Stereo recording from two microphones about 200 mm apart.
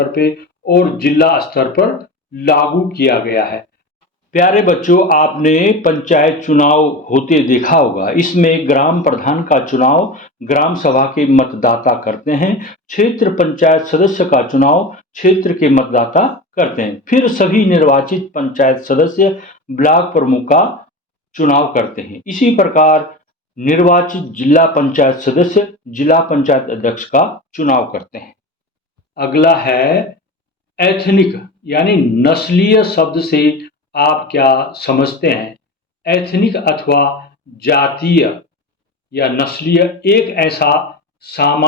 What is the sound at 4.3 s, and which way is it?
Speech, 40° left (ahead or behind).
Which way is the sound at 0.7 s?
50° left (ahead or behind).